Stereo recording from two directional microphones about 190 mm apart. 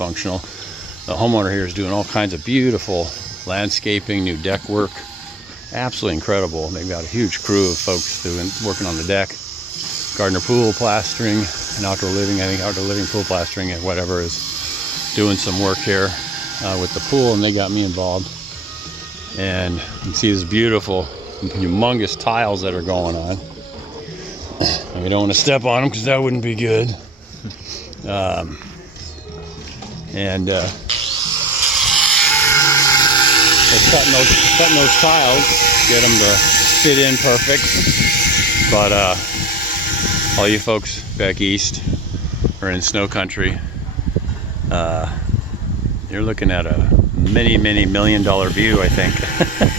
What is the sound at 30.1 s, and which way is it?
Speech, 10° right (ahead or behind).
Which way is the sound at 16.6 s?
10° right (ahead or behind).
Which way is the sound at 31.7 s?
Centre (ahead or behind).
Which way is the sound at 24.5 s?
25° right (ahead or behind).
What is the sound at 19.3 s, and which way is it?
Speech, 5° right (ahead or behind).